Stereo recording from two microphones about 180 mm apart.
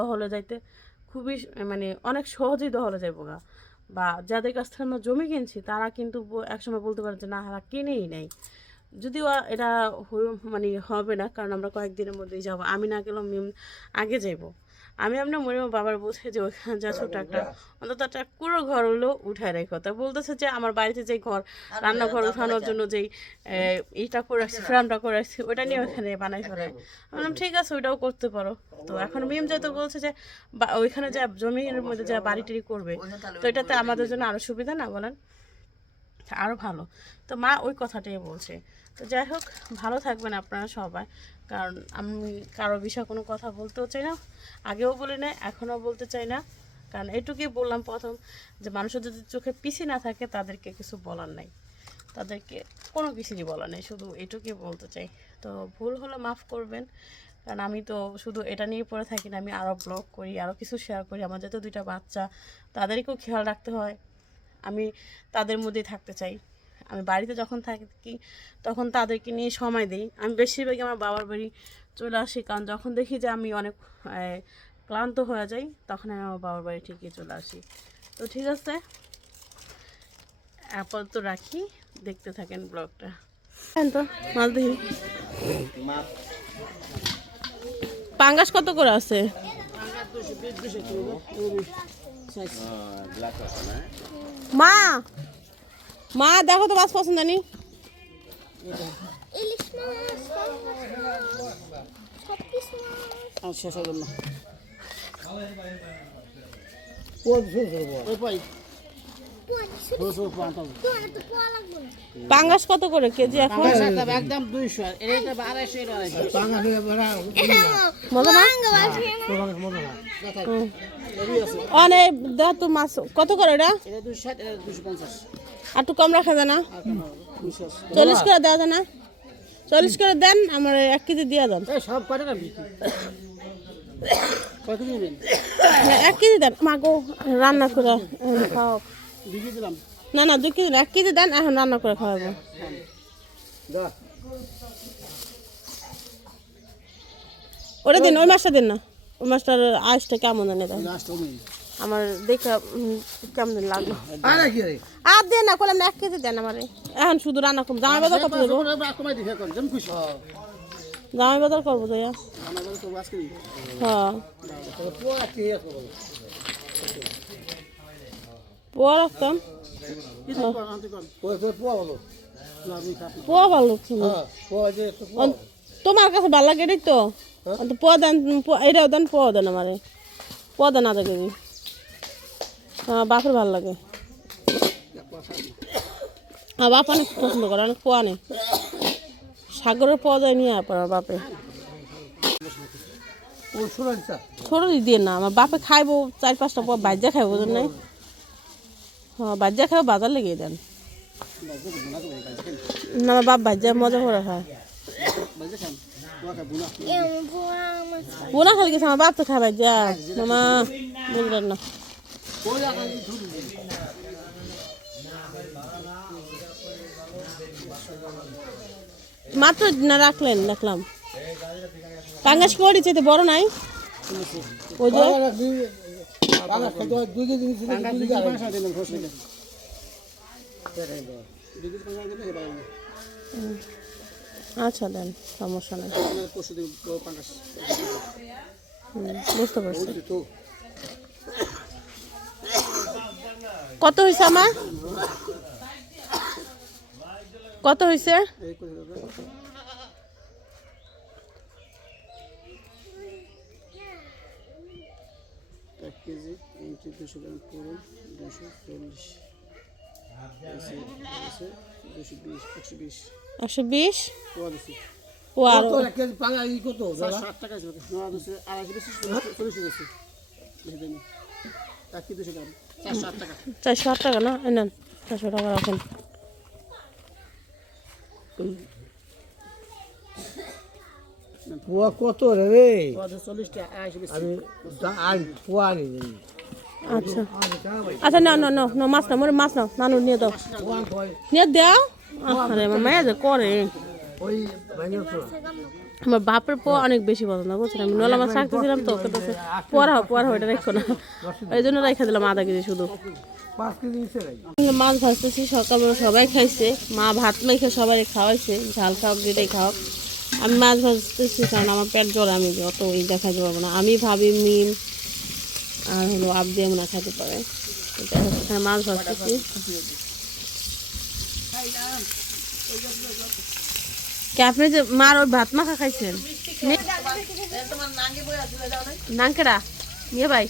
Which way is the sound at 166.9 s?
Centre (ahead or behind).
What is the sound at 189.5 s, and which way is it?
Speech, 35° right (ahead or behind).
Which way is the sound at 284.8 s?
35° right (ahead or behind).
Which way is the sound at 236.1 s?
25° right (ahead or behind).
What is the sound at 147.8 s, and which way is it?
Speech, 35° right (ahead or behind).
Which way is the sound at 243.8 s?
25° right (ahead or behind).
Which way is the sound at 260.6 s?
5° left (ahead or behind).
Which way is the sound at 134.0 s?
60° right (ahead or behind).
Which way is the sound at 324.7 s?
20° right (ahead or behind).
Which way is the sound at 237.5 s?
25° right (ahead or behind).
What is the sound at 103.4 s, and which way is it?
Speech, 10° right (ahead or behind).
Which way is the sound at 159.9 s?
35° right (ahead or behind).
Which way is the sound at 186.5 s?
35° right (ahead or behind).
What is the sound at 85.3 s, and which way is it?
Speech, 30° right (ahead or behind).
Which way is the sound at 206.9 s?
80° right.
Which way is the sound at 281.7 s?
45° right (ahead or behind).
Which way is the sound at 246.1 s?
15° right (ahead or behind).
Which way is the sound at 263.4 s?
35° right (ahead or behind).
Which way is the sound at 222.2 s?
40° right (ahead or behind).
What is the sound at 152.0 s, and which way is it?
Speech, 15° right (ahead or behind).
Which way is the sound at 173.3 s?
35° right (ahead or behind).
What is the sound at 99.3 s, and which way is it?
Child singing, 55° left (ahead or behind).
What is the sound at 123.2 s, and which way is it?
A woman's voice, 40° right (ahead or behind).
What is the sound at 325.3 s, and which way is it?
Speech, 10° right (ahead or behind).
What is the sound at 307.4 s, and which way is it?
Speech, 30° right (ahead or behind).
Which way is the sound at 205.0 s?
40° right (ahead or behind).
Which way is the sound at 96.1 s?
35° right (ahead or behind).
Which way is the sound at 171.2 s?
35° right (ahead or behind).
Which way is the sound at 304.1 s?
15° right (ahead or behind).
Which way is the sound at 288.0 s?
10° right (ahead or behind).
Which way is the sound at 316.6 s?
30° right (ahead or behind).